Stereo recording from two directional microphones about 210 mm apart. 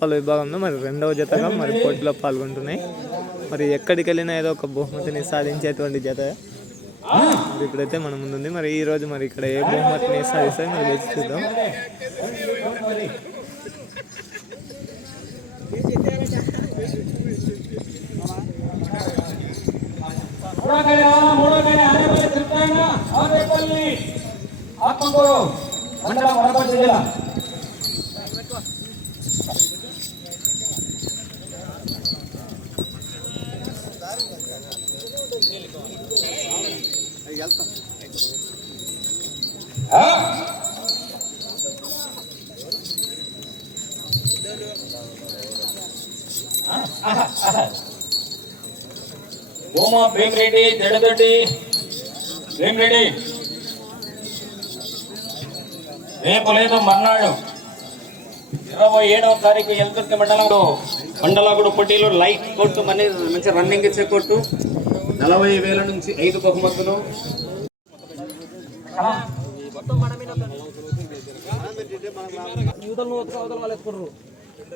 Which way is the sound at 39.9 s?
30° right (ahead or behind).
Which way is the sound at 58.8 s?
30° right (ahead or behind).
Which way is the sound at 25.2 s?
15° left (ahead or behind).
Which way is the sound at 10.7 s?
20° left (ahead or behind).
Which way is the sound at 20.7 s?
25° left (ahead or behind).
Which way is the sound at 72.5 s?
35° left (ahead or behind).